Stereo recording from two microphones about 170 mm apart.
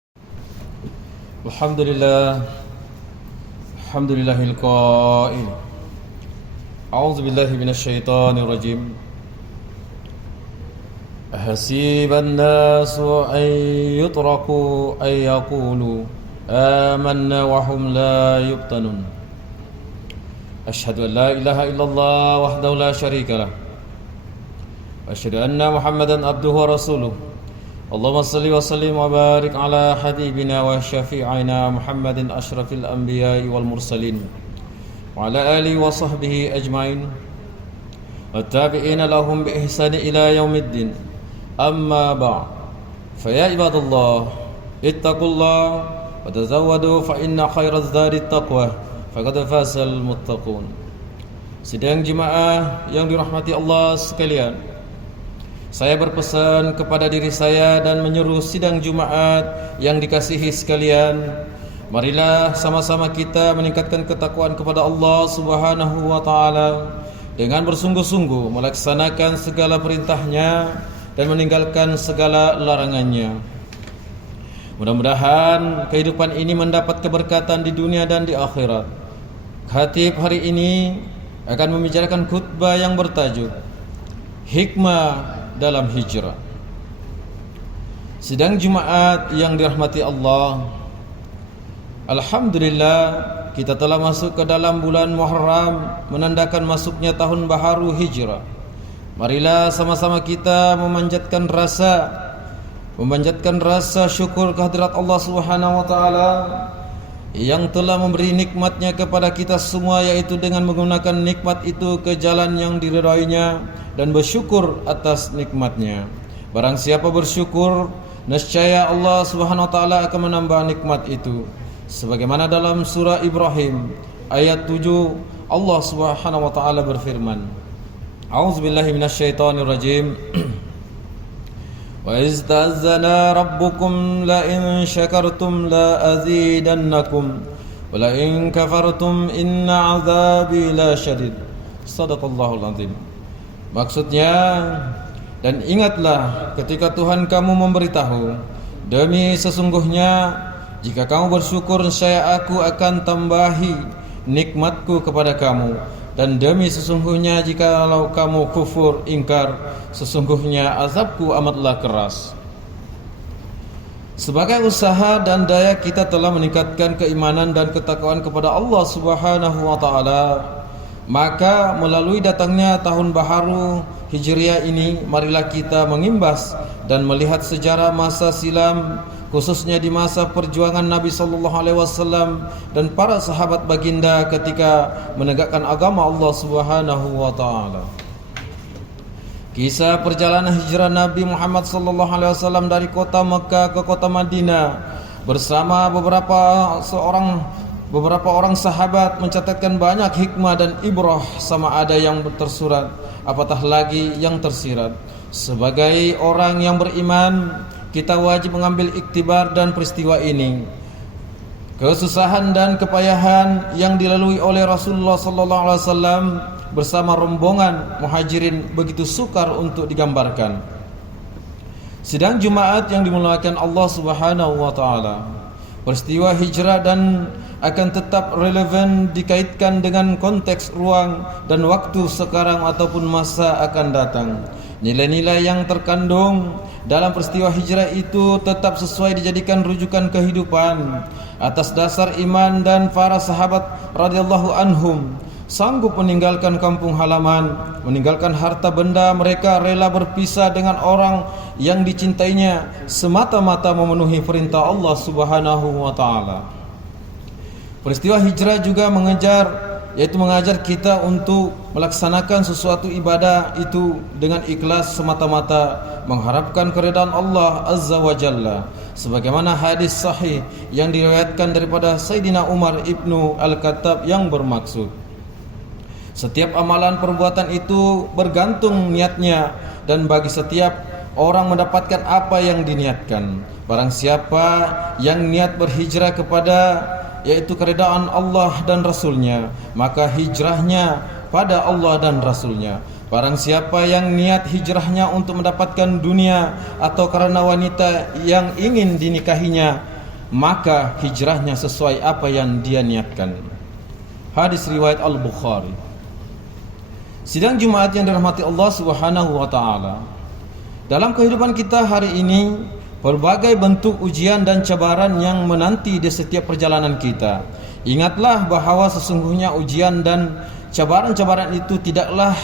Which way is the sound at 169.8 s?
40° right (ahead or behind).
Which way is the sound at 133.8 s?
35° right (ahead or behind).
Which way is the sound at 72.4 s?
45° right (ahead or behind).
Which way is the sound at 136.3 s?
55° right (ahead or behind).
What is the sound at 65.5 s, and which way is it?
Mantra, 60° right (ahead or behind).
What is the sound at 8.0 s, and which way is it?
Speech, 45° right (ahead or behind).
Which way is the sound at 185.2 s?
55° right (ahead or behind).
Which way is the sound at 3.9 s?
30° right (ahead or behind).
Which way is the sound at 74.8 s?
45° right (ahead or behind).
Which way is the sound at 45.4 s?
60° right (ahead or behind).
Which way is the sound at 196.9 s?
40° right (ahead or behind).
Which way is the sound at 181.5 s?
50° right (ahead or behind).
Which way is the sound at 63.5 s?
40° right (ahead or behind).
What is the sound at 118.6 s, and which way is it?
A man's voice, 55° right (ahead or behind).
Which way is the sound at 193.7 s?
35° right (ahead or behind).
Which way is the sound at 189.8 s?
55° right (ahead or behind).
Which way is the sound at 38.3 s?
50° right (ahead or behind).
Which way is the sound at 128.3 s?
45° right (ahead or behind).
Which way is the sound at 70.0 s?
50° right (ahead or behind).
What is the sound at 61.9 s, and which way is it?
Mantra, 55° right (ahead or behind).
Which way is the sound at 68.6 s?
50° right (ahead or behind).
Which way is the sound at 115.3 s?
50° right (ahead or behind).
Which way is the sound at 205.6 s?
55° right (ahead or behind).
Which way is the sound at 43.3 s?
50° right (ahead or behind).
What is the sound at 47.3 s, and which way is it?
Mantra, 55° right (ahead or behind).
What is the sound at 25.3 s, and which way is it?
A man's voice, 45° right (ahead or behind).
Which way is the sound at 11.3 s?
50° right (ahead or behind).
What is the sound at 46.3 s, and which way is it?
A man's voice, 35° right (ahead or behind).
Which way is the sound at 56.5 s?
50° right (ahead or behind).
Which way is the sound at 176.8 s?
55° right (ahead or behind).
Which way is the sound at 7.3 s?
65° right (ahead or behind).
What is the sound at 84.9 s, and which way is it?
A man's voice, 50° right (ahead or behind).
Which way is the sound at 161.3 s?
50° right (ahead or behind).